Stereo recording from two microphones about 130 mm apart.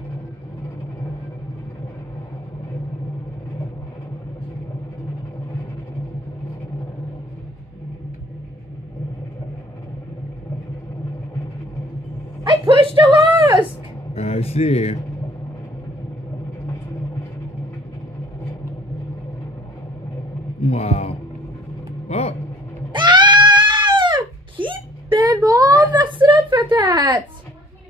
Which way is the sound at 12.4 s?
40° right (ahead or behind).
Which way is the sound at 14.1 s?
50° left (ahead or behind).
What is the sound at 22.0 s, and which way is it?
Vehicle, 55° left (ahead or behind).